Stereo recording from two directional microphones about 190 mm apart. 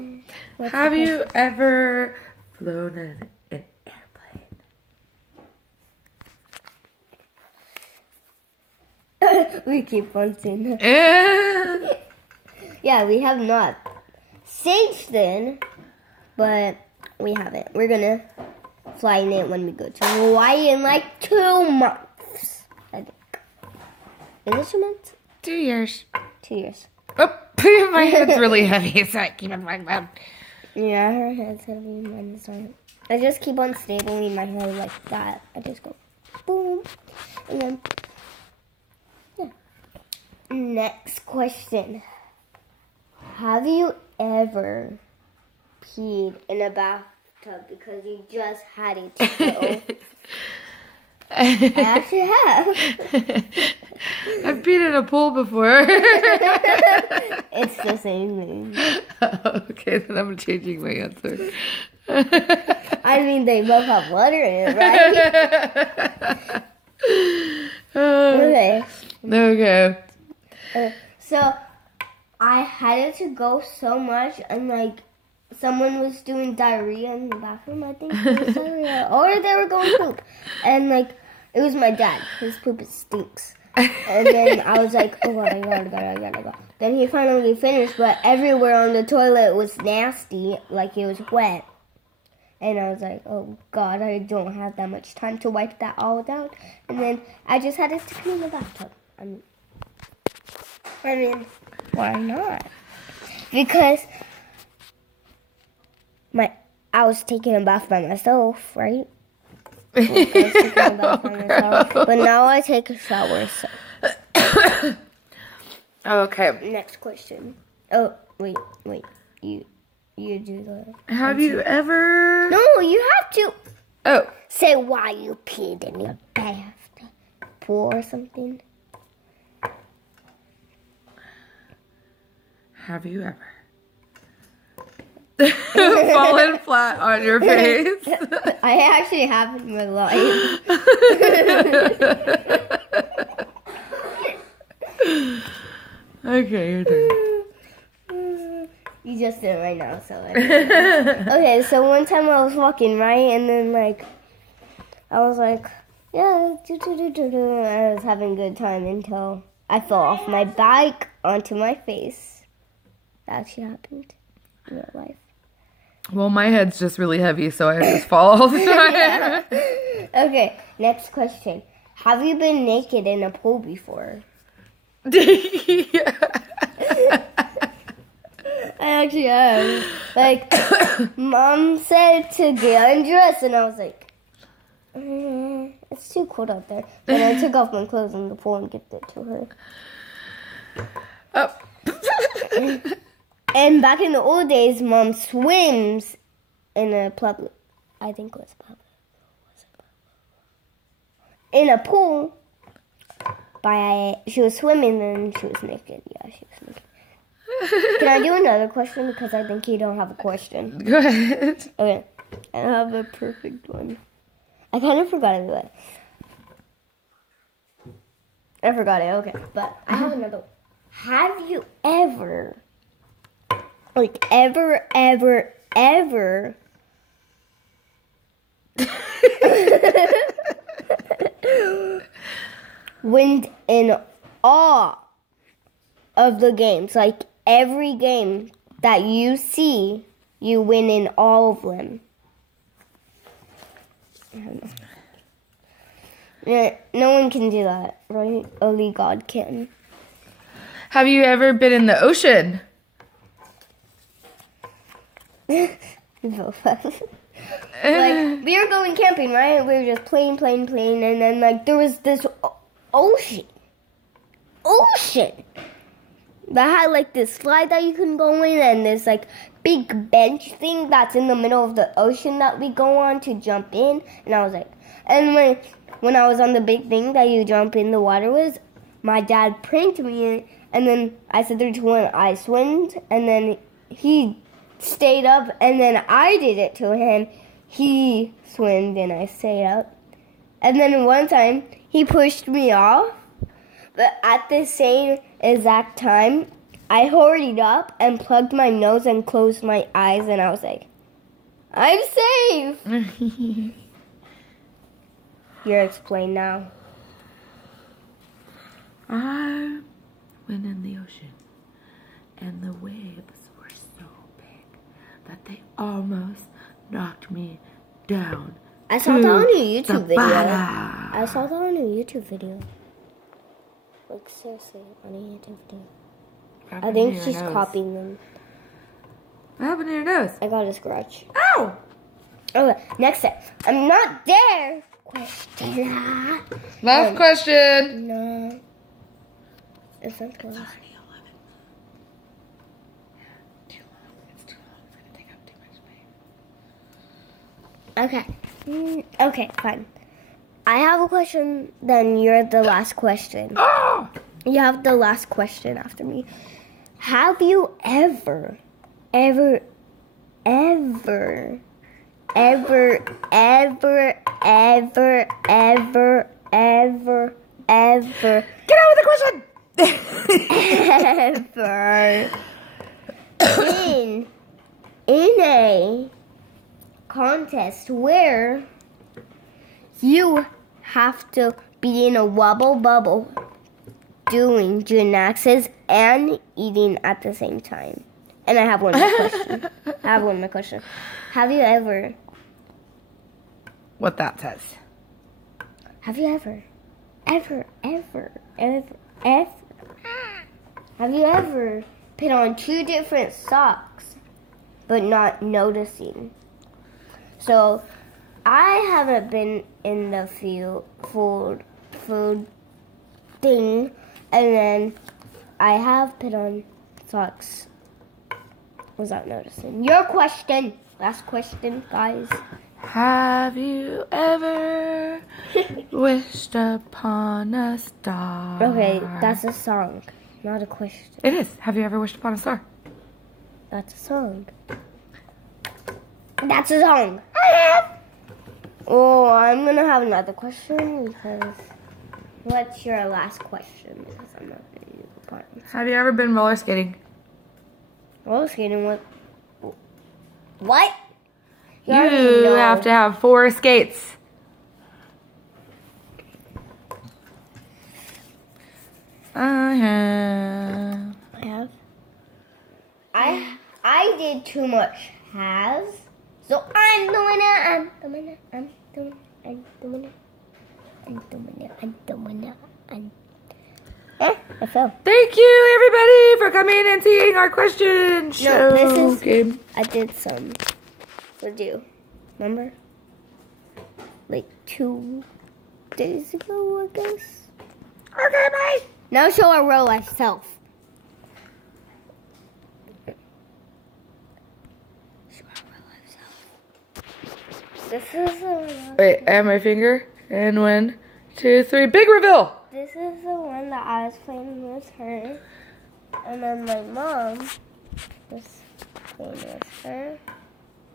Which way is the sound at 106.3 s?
45° right (ahead or behind).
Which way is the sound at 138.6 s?
50° right (ahead or behind).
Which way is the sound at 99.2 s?
5° left (ahead or behind).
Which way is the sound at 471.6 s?
30° right (ahead or behind).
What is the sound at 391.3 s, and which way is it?
A woman's voice, 55° right (ahead or behind).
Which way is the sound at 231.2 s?
55° right (ahead or behind).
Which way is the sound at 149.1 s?
55° right (ahead or behind).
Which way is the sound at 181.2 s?
40° right (ahead or behind).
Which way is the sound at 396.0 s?
50° right (ahead or behind).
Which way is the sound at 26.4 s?
45° right (ahead or behind).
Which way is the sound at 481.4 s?
45° right (ahead or behind).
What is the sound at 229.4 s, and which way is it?
Laughter, 45° right (ahead or behind).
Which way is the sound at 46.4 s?
45° right (ahead or behind).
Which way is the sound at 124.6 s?
45° right (ahead or behind).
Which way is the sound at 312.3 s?
10° left (ahead or behind).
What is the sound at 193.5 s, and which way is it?
A woman's voice, 45° right (ahead or behind).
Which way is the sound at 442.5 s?
45° right (ahead or behind).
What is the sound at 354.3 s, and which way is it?
A woman's voice, 55° right (ahead or behind).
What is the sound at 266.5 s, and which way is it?
A woman's voice, 50° right (ahead or behind).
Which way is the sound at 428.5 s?
50° right (ahead or behind).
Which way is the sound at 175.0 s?
Centre (ahead or behind).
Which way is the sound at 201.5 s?
50° right (ahead or behind).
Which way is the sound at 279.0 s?
50° right (ahead or behind).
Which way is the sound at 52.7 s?
Centre (ahead or behind).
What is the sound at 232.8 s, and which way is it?
A woman's voice, 50° right (ahead or behind).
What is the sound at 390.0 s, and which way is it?
Speech, 50° right (ahead or behind).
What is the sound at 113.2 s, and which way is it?
Cough, centre (ahead or behind).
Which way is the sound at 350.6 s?
45° right (ahead or behind).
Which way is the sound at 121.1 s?
10° left (ahead or behind).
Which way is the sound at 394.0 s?
10° left (ahead or behind).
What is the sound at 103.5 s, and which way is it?
A child's voice, 40° right (ahead or behind).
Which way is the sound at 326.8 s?
30° right (ahead or behind).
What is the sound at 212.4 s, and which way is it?
Speech, 50° right (ahead or behind).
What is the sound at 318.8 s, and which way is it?
A woman's voice, 45° right (ahead or behind).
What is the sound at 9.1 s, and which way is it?
Speech, 55° right (ahead or behind).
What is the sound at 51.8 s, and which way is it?
A child's voice, 50° right (ahead or behind).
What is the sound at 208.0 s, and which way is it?
A woman's voice, 50° right (ahead or behind).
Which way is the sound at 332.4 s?
55° right (ahead or behind).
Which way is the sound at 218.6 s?
40° right (ahead or behind).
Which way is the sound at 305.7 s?
50° right (ahead or behind).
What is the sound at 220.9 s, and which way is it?
Speech, 55° right (ahead or behind).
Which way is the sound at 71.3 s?
45° right (ahead or behind).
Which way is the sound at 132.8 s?
5° left (ahead or behind).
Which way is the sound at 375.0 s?
50° right (ahead or behind).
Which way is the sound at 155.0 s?
50° right (ahead or behind).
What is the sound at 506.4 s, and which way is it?
A woman's voice, 15° right (ahead or behind).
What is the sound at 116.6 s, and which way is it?
A woman's voice, 55° right (ahead or behind).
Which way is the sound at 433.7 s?
55° right (ahead or behind).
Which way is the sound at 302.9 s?
5° left (ahead or behind).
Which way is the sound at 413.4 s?
55° right (ahead or behind).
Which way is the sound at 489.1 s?
55° right (ahead or behind).